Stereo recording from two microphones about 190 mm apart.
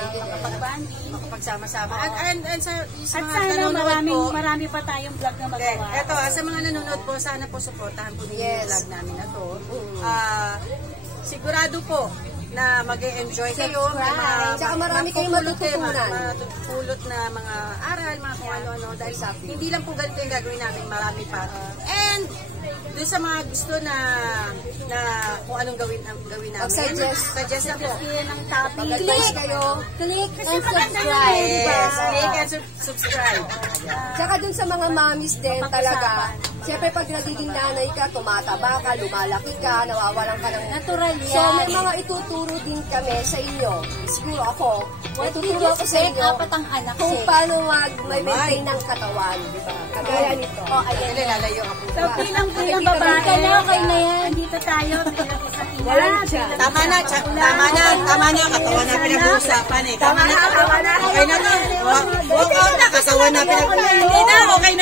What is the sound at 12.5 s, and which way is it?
A woman's voice, 5° right (ahead or behind).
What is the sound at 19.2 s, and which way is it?
A woman's voice, 10° right (ahead or behind).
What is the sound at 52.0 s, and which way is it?
Speech, 5° left (ahead or behind).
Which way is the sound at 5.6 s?
5° right (ahead or behind).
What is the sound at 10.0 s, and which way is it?
A woman's voice, 5° right (ahead or behind).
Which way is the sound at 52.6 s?
10° right (ahead or behind).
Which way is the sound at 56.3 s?
5° right (ahead or behind).